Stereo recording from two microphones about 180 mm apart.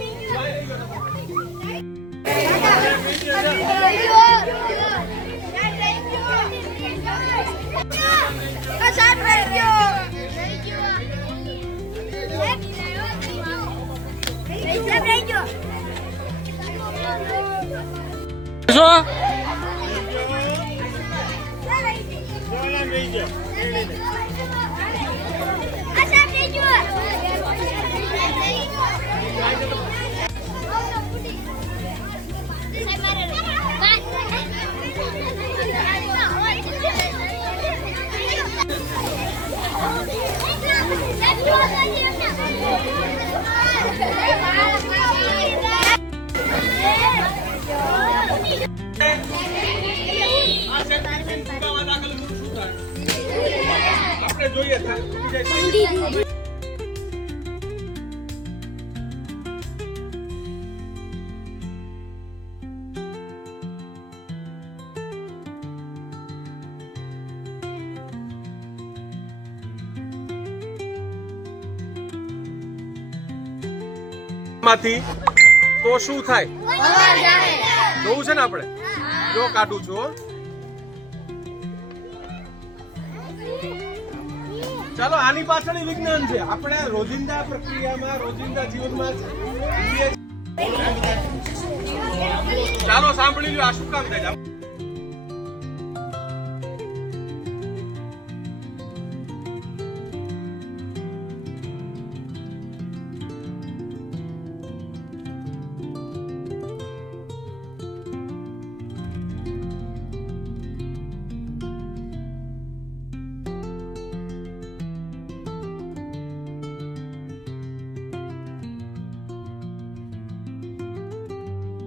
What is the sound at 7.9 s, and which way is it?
Music, 15° right (ahead or behind).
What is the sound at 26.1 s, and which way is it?
Children playing, 35° left (ahead or behind).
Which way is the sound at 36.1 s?
55° left (ahead or behind).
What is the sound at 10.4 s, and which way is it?
Music, 80° left.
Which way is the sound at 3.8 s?
35° left (ahead or behind).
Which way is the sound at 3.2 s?
15° left (ahead or behind).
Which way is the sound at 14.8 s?
10° left (ahead or behind).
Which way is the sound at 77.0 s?
60° left (ahead or behind).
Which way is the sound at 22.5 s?
50° left (ahead or behind).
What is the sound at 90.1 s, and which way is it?
Music, 45° right (ahead or behind).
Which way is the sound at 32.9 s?
30° left (ahead or behind).